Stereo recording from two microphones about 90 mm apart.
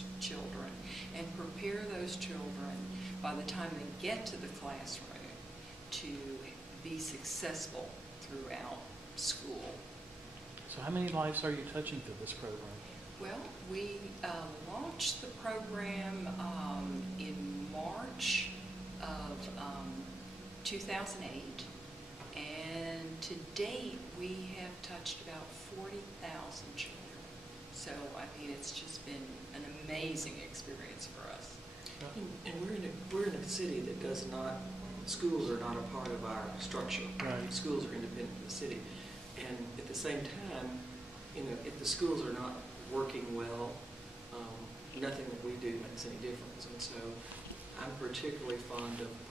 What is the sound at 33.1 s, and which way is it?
Speech, centre (ahead or behind).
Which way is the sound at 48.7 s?
15° right (ahead or behind).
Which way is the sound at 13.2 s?
Centre (ahead or behind).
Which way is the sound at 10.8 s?
20° right (ahead or behind).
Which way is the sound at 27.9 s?
Centre (ahead or behind).